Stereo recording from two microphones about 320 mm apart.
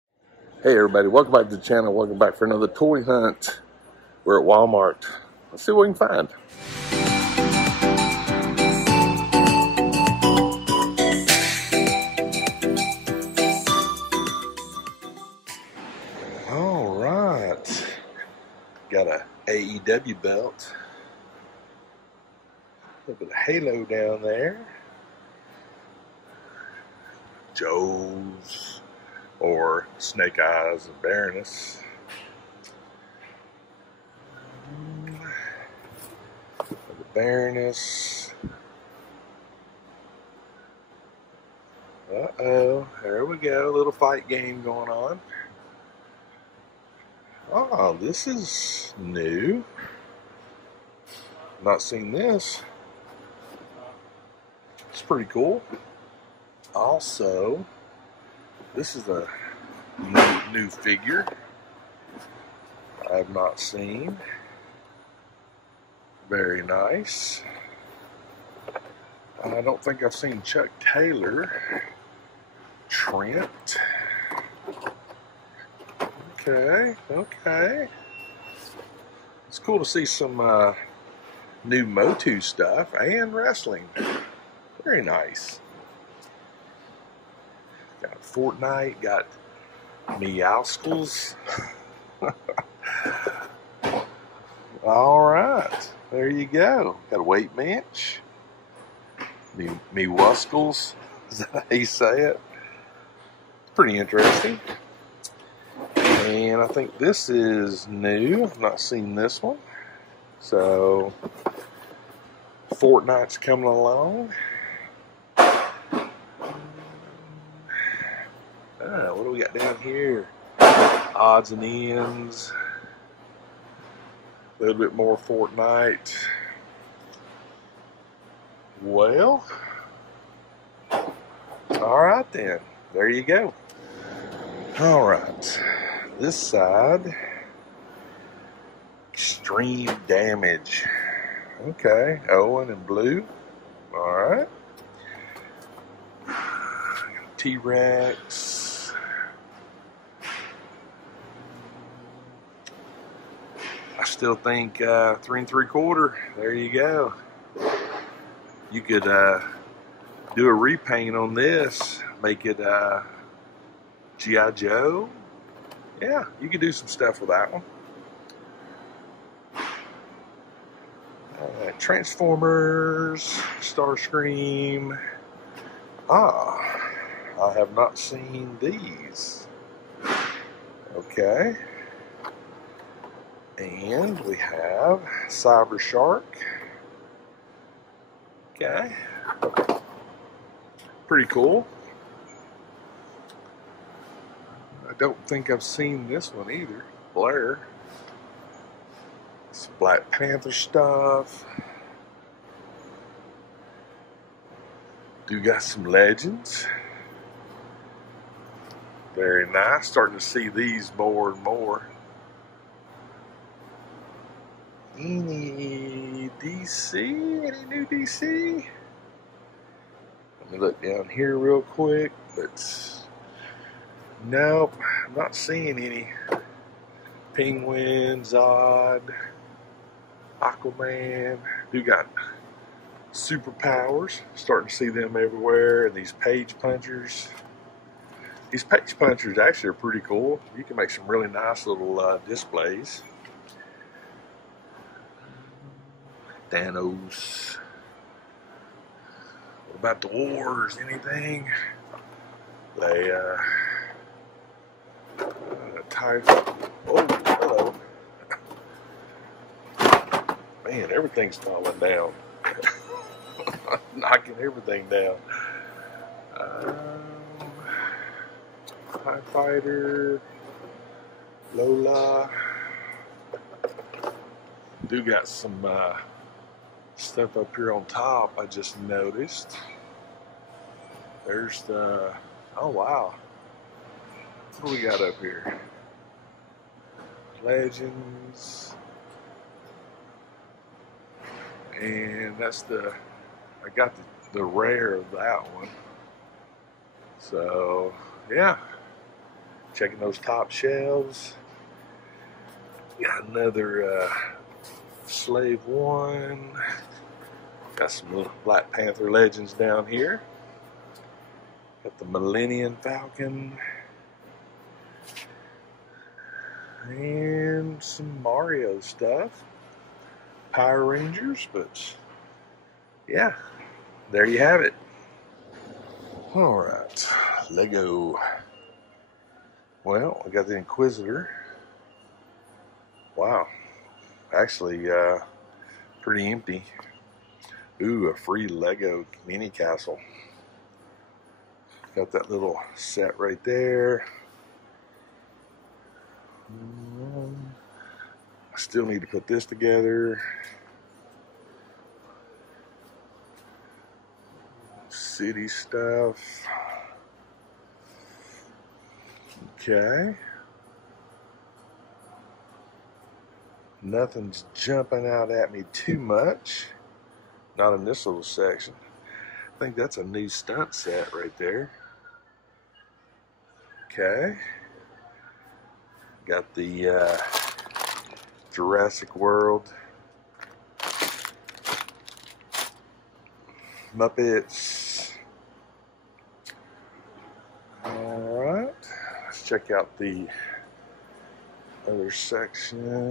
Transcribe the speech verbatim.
Hey everybody, welcome back to the channel. Welcome back for another toy hunt. We're at Walmart. Let's see what we can find. All right. Got a A E W belt. A little bit of Halo down there. Joe's. Or Snake Eyes and Baroness. The Baroness. Uh-oh, there we go, a little fight game going on. Oh, this is new. Not seen this. It's pretty cool. Also, this is a new, new figure I have not seen. Very nice. I don't think I've seen Chuck Taylor. Trent. Okay, okay. It's cool to see some uh, new Motu stuff and wrestling. Very nice. Got Fortnite, got Meowscles. Alright, there you go. Got a weight bench. Me, Meowscles, is that how you say it? It's pretty interesting. And I think this is new. I've not seen this one. So, Fortnite's coming along. Ah, what do we got down here? Odds and ends. A little bit more Fortnite. Well, alright then. There you go. Alright. This side. Extreme Damage. Okay. Owen and Blue. Alright. T-Rex. I still think uh, three and three quarter. There you go. You could uh, do a repaint on this. Make it uh, G I Joe. Yeah, you could do some stuff with that one. Uh, Transformers, Starscream. Ah, I have not seen these. Okay. And we have Cyber Shark. Okay. Pretty cool. I don't think I've seen this one either. Blair. Some Black Panther stuff. You got some Legends. Very nice. Starting to see these more and more. Any D C? Any new D C? Let me look down here real quick. But nope, I'm not seeing any. Penguin, Zod, Aquaman. You got Superpowers. Starting to see them everywhere. And these Page Punchers. These Page Punchers actually are pretty cool. You can make some really nice little uh, displays. Thanos. What about the Wars? Anything? Leia. Uh, Typhoon. Oh, hello. Man, everything's falling down. Knocking everything down. Um, TIE Fighter. Lola. Do got some uh, stuff up here on top I just noticed. There's the, oh wow. What do we got up here? Legends. And that's the, I got the, the rare of that one. So, yeah. Checking those top shelves. Got another uh, Slave One. Got some little Black Panther Legends down here. Got the Millennium Falcon. And some Mario stuff. Power Rangers, but yeah, there you have it. Alright, Lego. Well, I got the Inquisitor. Wow. Actually, uh, pretty empty. Ooh, a free Lego mini castle. Got that little set right there. I still need to put this together. City stuff. Okay. Nothing's jumping out at me too much. Not in this little section. I think that's a new stunt set right there. Okay. Got the uh, Jurassic World. Muppets. Alright. Let's check out the other section.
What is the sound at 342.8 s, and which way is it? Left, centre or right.
Speech, centre.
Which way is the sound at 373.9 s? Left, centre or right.
Centre.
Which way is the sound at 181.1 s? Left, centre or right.
Centre.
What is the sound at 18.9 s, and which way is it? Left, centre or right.
A man's voice, centre.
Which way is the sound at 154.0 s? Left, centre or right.
Centre.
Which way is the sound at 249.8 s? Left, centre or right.
Centre.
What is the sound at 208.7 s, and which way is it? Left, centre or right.
Speech, centre.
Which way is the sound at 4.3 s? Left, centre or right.
Centre.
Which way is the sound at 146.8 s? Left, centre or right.
Centre.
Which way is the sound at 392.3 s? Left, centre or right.
Centre.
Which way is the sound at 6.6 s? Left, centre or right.
Centre.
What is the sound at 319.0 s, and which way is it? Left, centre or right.
Speech, centre.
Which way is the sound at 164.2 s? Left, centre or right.
Centre.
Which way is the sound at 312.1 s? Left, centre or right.
Centre.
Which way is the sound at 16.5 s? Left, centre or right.
Centre.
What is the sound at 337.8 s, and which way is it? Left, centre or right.
Speech, centre.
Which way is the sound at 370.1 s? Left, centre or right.
Centre.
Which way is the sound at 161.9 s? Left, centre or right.
Centre.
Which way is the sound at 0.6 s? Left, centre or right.
Centre.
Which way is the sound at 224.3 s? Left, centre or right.
Centre.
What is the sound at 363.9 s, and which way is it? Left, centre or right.
Speech, centre.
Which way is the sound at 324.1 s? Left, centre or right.
Centre.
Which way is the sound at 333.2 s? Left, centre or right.
Centre.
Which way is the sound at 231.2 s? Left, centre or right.
Centre.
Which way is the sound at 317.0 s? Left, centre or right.
Centre.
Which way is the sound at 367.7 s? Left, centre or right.
Left.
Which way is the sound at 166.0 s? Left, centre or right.
Centre.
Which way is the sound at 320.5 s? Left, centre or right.
Left.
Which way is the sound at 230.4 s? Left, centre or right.
Centre.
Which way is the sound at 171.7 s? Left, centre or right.
Centre.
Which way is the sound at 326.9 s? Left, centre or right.
Centre.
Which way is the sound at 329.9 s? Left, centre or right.
Centre.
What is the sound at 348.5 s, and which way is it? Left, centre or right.
Speech, centre.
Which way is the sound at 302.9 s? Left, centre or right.
Centre.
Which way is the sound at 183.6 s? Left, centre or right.
Centre.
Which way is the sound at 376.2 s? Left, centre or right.
Centre.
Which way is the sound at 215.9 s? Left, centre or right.
Centre.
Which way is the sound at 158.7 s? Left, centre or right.
Centre.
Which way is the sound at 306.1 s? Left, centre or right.
Centre.